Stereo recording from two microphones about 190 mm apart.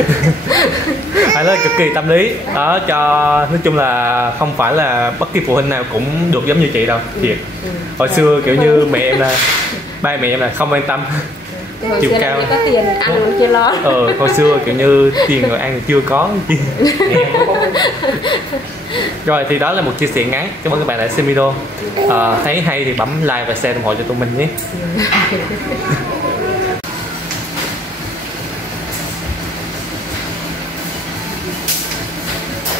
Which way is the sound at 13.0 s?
20° left (ahead or behind).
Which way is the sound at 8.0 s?
10° right (ahead or behind).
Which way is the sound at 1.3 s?
15° right (ahead or behind).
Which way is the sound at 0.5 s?
20° left (ahead or behind).